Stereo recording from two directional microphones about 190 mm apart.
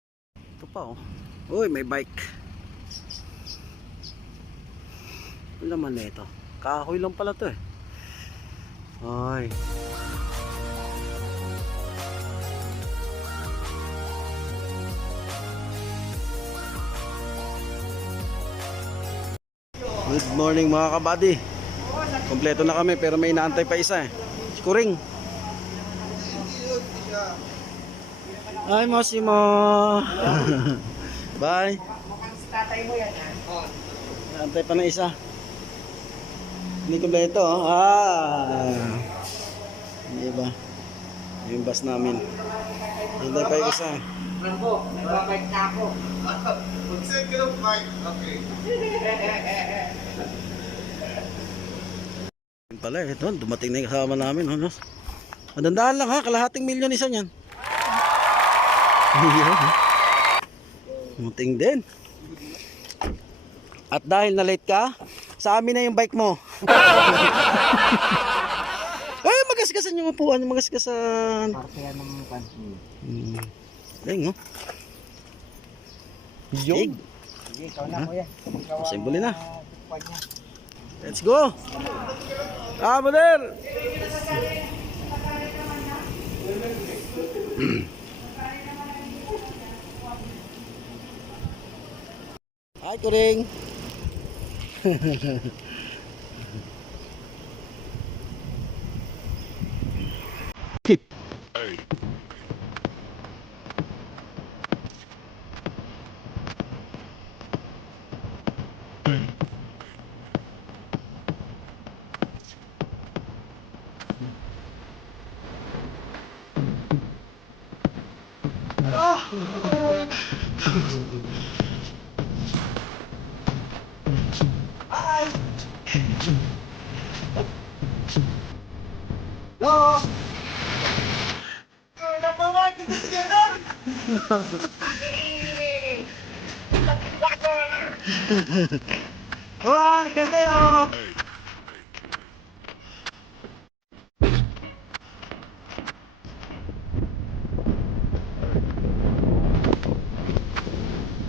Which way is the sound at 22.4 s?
5° right (ahead or behind).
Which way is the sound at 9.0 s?
5° left (ahead or behind).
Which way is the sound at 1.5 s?
10° right (ahead or behind).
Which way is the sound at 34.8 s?
10° right (ahead or behind).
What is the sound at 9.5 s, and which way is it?
Music, centre (ahead or behind).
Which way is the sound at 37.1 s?
25° right (ahead or behind).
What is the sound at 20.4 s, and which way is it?
Speech, 5° right (ahead or behind).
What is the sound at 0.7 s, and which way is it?
Speech, 5° left (ahead or behind).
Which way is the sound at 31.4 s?
10° right (ahead or behind).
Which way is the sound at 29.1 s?
20° right (ahead or behind).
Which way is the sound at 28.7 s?
35° right (ahead or behind).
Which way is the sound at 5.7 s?
Centre (ahead or behind).